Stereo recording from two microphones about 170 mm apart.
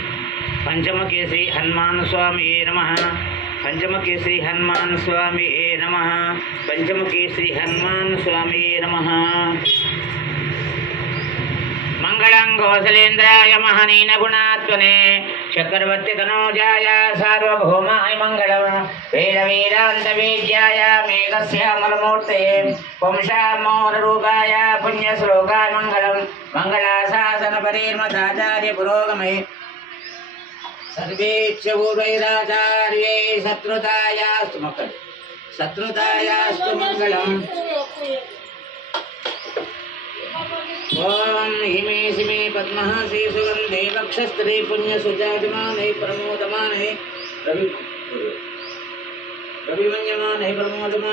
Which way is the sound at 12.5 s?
85° left.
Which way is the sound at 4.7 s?
25° left (ahead or behind).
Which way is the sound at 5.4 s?
90° left.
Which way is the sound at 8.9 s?
25° left (ahead or behind).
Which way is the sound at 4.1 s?
85° left.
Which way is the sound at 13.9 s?
90° left.